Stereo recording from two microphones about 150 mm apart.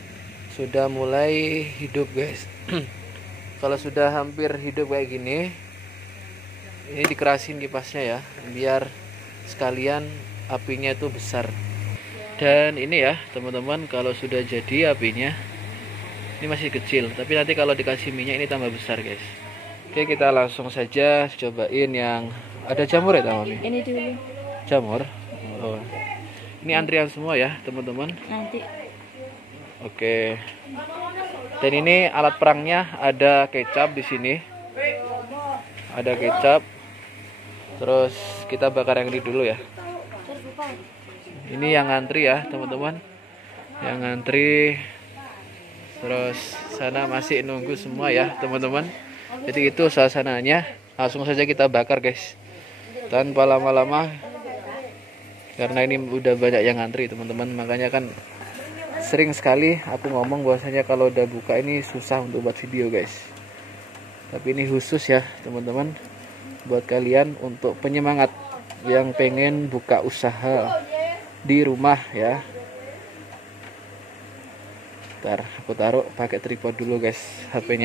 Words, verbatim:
sudah mulai hidup guys. Kalau sudah hampir hidup kayak gini, ini dikerasin kipasnya ya, biar sekalian apinya itu besar. Dan ini ya teman-teman, kalau sudah jadi apinya, ini masih kecil, tapi nanti kalau dikasih minyak ini tambah besar guys. Oke, kita langsung saja cobain yang ada jamur ya Mami? Ini dulu. Jamur? Oh. Ini antrian semua ya teman-teman. Nanti. Oke. Dan ini alat perangnya, ada kecap di sini. Ada kecap. Terus kita bakar yang ini dulu ya. Ini yang ngantri ya teman-teman. Yang ngantri. Terus sana masih nunggu semua ya teman-teman. Jadi itu suasananya. Langsung saja kita bakar guys, tanpa lama-lama, karena ini udah banyak yang ngantri teman-teman. Makanya kan sering sekali aku ngomong bahwasanya kalau udah buka ini susah untuk buat video guys. Tapi ini khusus ya teman-teman, buat kalian untuk penyemangat yang pengen buka usaha di rumah ya. Ntar aku taruh pakai tripod dulu guys H P-nya.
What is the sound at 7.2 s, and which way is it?
Speech, 5° left (ahead or behind).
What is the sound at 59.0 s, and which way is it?
Speech, 20° right (ahead or behind).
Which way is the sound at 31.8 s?
10° left (ahead or behind).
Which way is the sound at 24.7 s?
15° left (ahead or behind).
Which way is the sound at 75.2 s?
25° right (ahead or behind).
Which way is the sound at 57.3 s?
20° right (ahead or behind).